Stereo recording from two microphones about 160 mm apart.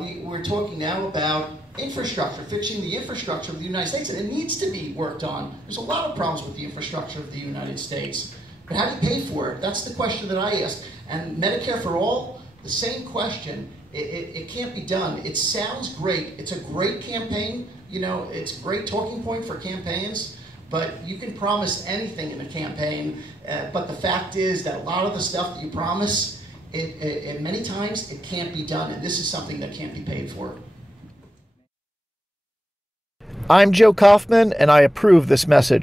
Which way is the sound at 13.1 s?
30° right (ahead or behind).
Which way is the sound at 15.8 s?
30° right (ahead or behind).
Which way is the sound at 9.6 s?
25° right (ahead or behind).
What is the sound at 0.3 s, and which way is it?
Speech, 30° right (ahead or behind).